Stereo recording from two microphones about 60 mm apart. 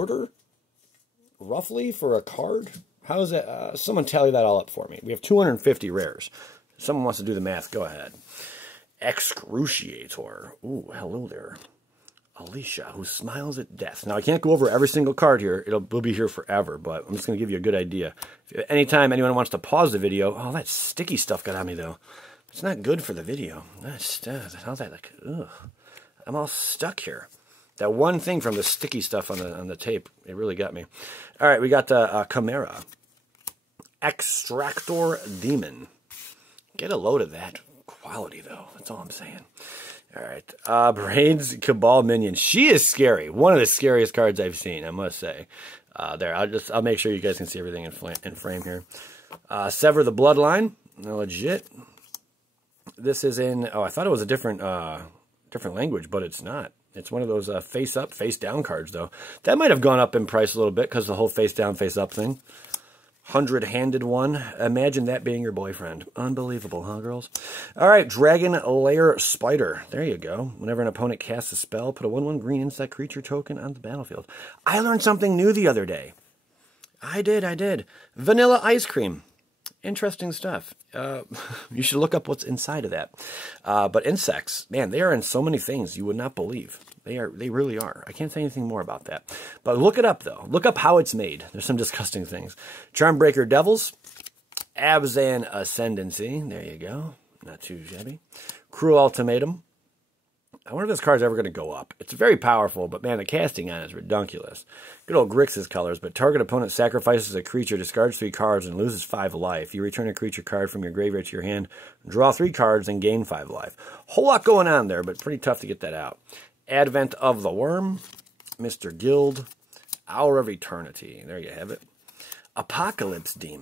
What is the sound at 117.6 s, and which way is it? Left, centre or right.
Speech, right.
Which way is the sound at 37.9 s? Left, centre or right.
Centre.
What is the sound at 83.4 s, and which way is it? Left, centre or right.
Speech, centre.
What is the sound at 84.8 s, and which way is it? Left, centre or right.
Speech, right.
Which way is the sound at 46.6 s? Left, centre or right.
Right.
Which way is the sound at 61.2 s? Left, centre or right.
Right.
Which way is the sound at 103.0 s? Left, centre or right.
Right.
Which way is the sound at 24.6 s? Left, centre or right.
Right.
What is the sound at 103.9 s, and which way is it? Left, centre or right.
Speech, right.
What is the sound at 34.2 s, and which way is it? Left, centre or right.
Speech, right.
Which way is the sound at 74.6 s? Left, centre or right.
Right.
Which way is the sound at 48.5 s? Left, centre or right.
Right.